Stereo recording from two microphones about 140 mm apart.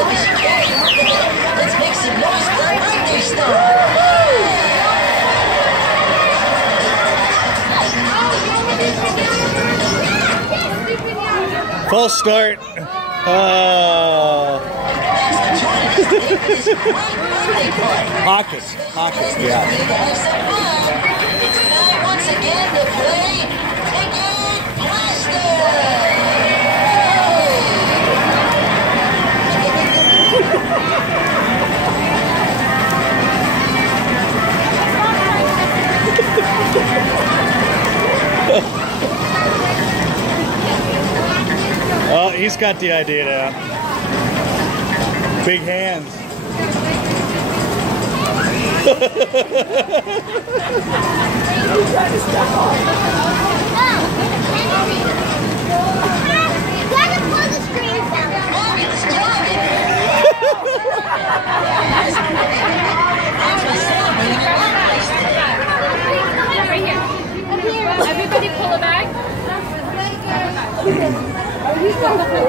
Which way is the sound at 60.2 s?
50° right (ahead or behind).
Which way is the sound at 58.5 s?
30° right (ahead or behind).